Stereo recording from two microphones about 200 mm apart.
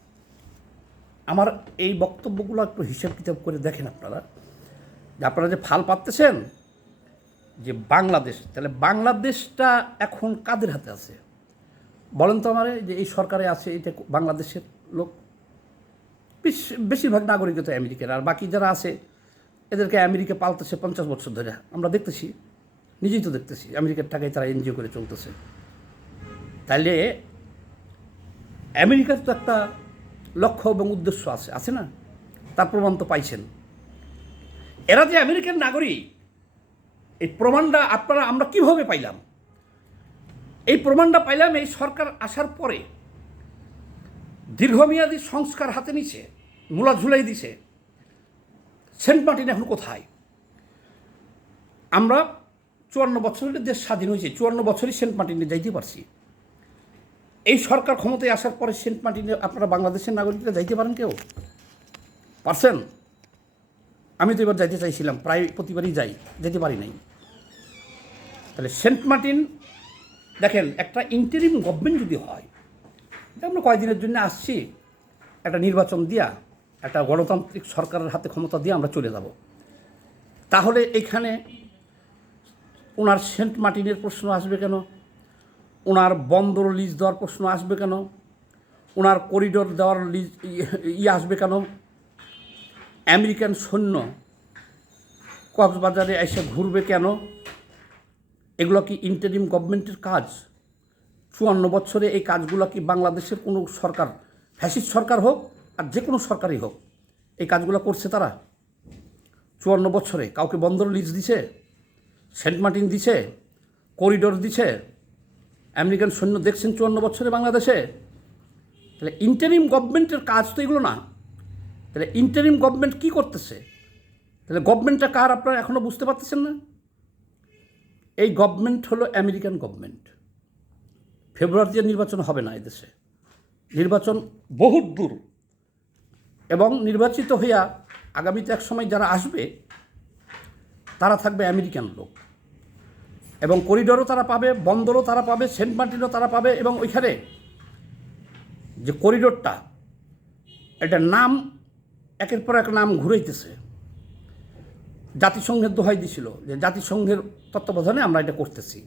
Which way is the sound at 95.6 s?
10° left (ahead or behind).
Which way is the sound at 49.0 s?
10° left (ahead or behind).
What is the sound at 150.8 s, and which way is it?
A man's voice, 10° left (ahead or behind).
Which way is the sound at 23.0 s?
10° left (ahead or behind).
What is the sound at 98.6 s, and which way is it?
Speech, 10° left (ahead or behind).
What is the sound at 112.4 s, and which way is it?
Speech, 10° left (ahead or behind).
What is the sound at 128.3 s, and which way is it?
Speech, 10° left (ahead or behind).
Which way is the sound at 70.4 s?
5° left (ahead or behind).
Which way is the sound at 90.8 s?
10° left (ahead or behind).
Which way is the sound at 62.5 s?
10° left (ahead or behind).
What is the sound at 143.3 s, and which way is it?
A man's voice, 10° left (ahead or behind).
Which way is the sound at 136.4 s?
10° left (ahead or behind).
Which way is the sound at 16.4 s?
15° left (ahead or behind).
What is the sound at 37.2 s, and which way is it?
Speech, 10° left (ahead or behind).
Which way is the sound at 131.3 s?
15° left (ahead or behind).